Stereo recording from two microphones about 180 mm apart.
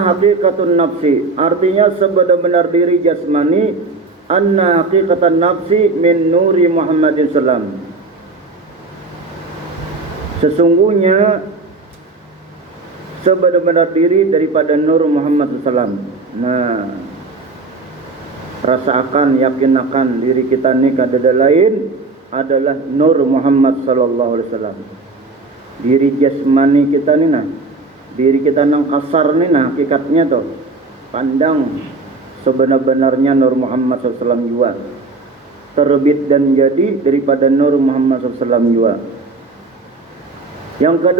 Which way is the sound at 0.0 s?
35° right (ahead or behind).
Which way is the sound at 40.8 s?
40° right (ahead or behind).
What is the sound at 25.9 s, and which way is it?
A man's voice, 35° right (ahead or behind).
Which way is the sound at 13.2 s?
35° right (ahead or behind).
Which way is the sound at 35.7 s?
35° right (ahead or behind).